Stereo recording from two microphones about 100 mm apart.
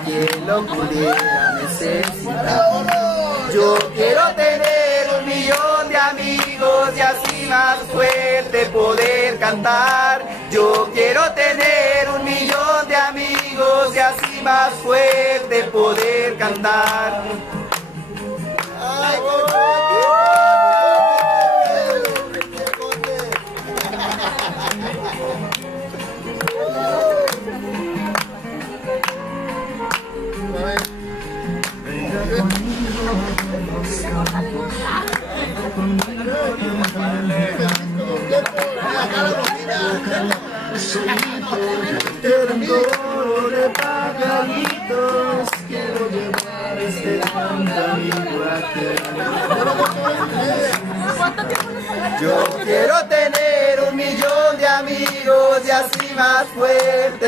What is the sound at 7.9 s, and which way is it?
Mantra, 20° right (ahead or behind).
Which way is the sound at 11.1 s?
10° right (ahead or behind).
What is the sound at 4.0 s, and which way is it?
Music, 30° right (ahead or behind).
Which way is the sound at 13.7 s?
10° right (ahead or behind).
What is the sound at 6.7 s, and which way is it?
Music, 10° right (ahead or behind).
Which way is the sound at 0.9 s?
5° right (ahead or behind).